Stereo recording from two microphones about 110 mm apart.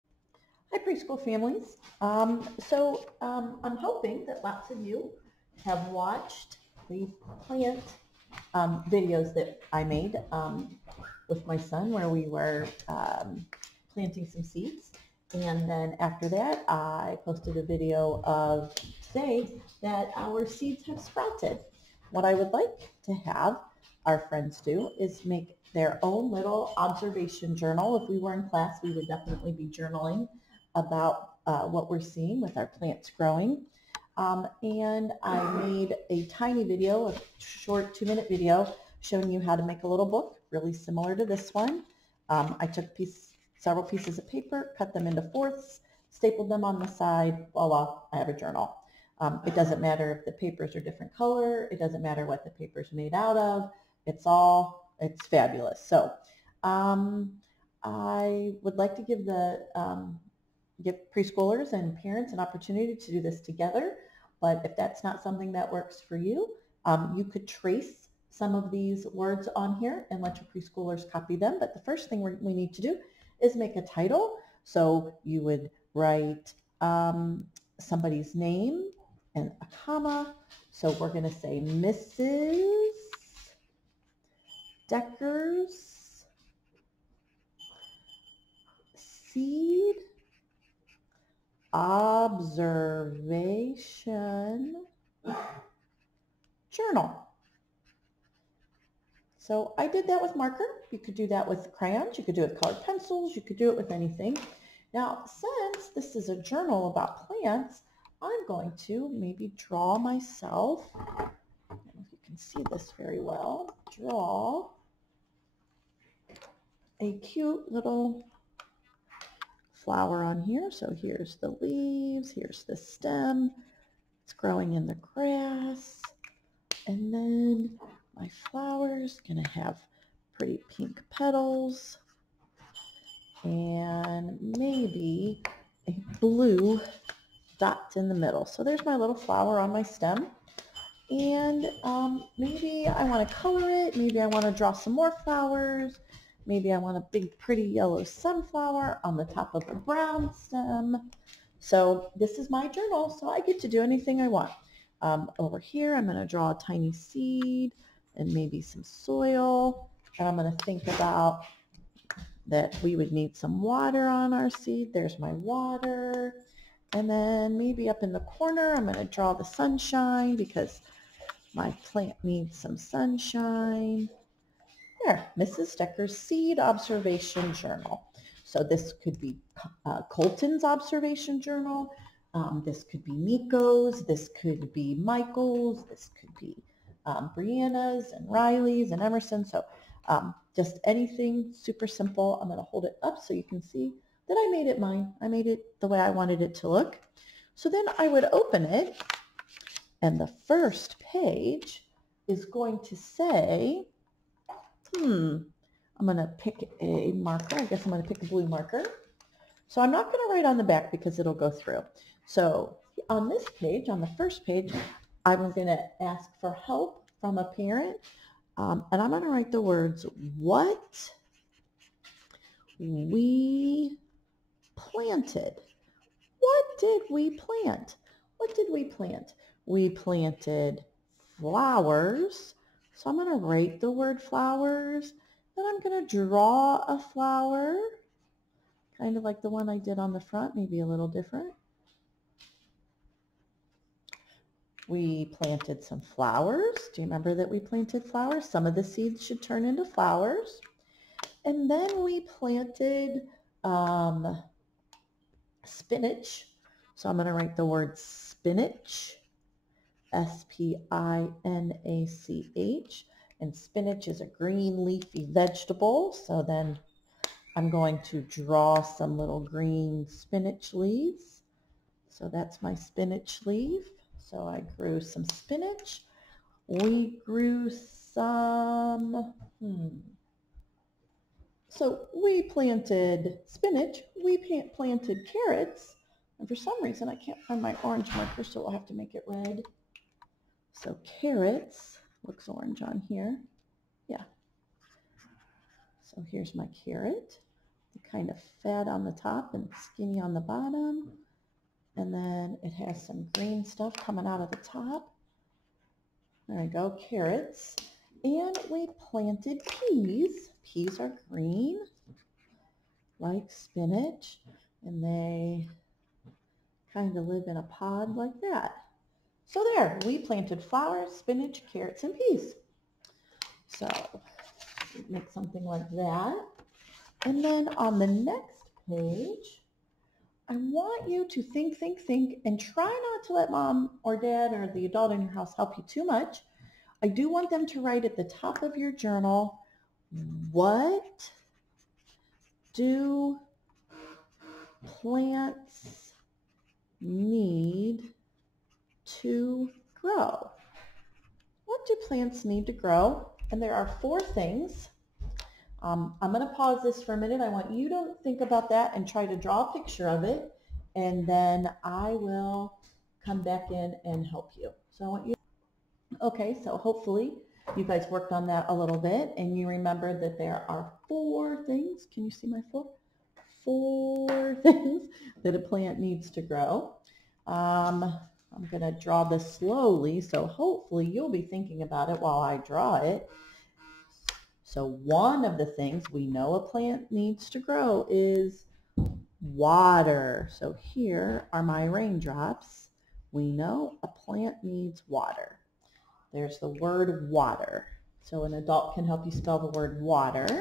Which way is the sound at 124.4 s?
45° left (ahead or behind).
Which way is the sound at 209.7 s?
50° left (ahead or behind).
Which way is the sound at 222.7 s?
Centre (ahead or behind).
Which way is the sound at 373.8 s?
55° left (ahead or behind).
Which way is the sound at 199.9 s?
40° left (ahead or behind).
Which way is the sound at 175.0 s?
45° left (ahead or behind).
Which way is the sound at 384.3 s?
5° right (ahead or behind).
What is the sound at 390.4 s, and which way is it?
Speech, 35° left (ahead or behind).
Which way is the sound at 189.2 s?
25° left (ahead or behind).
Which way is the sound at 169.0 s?
40° left (ahead or behind).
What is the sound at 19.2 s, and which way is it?
Speech, 5° left (ahead or behind).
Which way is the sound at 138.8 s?
50° left (ahead or behind).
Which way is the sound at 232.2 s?
35° left (ahead or behind).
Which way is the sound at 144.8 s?
45° left (ahead or behind).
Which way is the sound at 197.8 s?
50° left (ahead or behind).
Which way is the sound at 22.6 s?
35° left (ahead or behind).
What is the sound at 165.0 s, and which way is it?
Mantra, 45° left (ahead or behind).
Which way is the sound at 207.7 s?
30° left (ahead or behind).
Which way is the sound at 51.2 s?
Centre (ahead or behind).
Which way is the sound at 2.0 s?
45° left (ahead or behind).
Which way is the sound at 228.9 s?
35° left (ahead or behind).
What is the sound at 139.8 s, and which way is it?
Speech, 35° left (ahead or behind).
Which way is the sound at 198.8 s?
Centre (ahead or behind).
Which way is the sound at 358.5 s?
40° left (ahead or behind).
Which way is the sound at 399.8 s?
50° left (ahead or behind).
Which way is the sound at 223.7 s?
35° left (ahead or behind).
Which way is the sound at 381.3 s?
50° left (ahead or behind).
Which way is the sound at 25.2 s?
35° left (ahead or behind).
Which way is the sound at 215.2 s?
45° left (ahead or behind).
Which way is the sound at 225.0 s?
35° left (ahead or behind).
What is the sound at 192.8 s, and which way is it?
Speech, 40° left (ahead or behind).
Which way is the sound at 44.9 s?
Centre (ahead or behind).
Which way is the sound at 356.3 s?
Centre (ahead or behind).